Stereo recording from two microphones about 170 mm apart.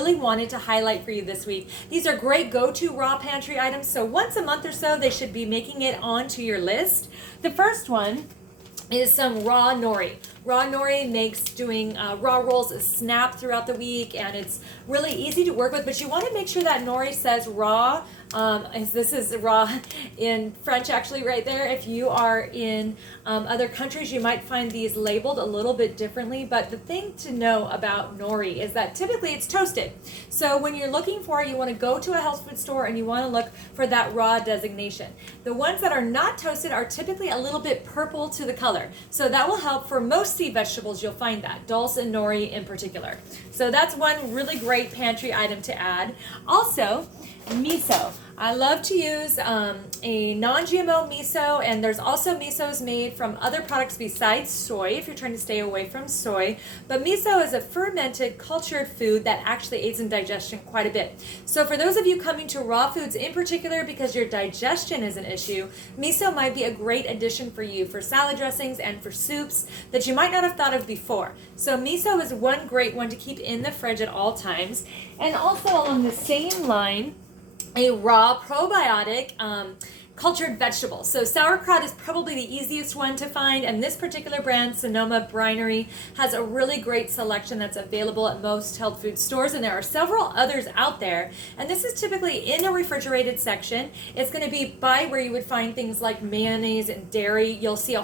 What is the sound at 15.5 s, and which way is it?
A woman's voice, 20° left (ahead or behind).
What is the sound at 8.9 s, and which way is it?
A woman's voice, 20° left (ahead or behind).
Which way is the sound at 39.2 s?
20° left (ahead or behind).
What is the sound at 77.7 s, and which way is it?
A woman's voice, 20° left (ahead or behind).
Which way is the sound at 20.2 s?
20° left (ahead or behind).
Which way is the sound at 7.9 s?
20° right (ahead or behind).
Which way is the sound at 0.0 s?
25° left (ahead or behind).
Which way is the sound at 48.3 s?
20° left (ahead or behind).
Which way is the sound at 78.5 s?
20° left (ahead or behind).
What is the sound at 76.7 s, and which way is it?
Speech, centre (ahead or behind).